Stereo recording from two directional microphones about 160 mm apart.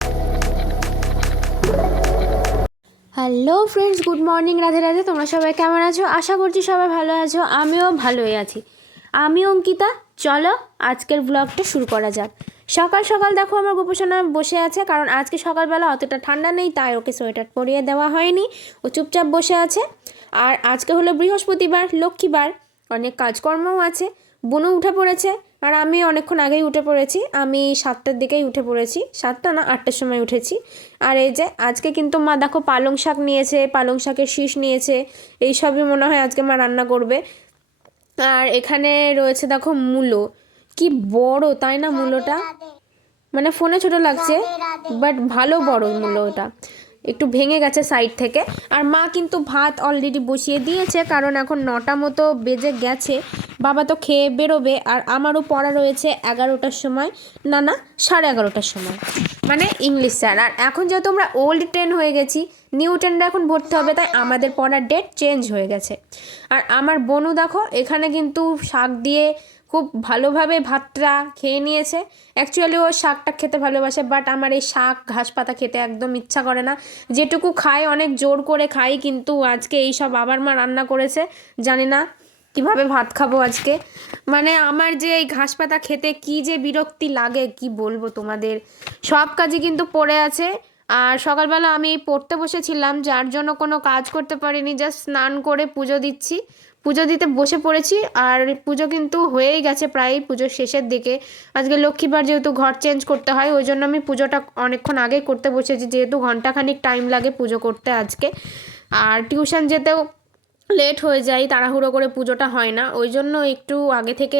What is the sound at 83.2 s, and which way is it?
A woman's voice, 30° right (ahead or behind).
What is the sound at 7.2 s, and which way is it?
A woman's voice, 20° right (ahead or behind).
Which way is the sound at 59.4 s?
60° right (ahead or behind).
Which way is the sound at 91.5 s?
30° right (ahead or behind).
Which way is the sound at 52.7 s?
30° right (ahead or behind).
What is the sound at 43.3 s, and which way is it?
A woman's voice, 25° right (ahead or behind).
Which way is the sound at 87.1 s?
25° right (ahead or behind).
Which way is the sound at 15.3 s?
5° right (ahead or behind).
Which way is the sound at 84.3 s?
45° right (ahead or behind).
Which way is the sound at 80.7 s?
20° right (ahead or behind).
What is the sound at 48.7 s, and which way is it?
A woman's voice, 40° right (ahead or behind).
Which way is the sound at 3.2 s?
25° right (ahead or behind).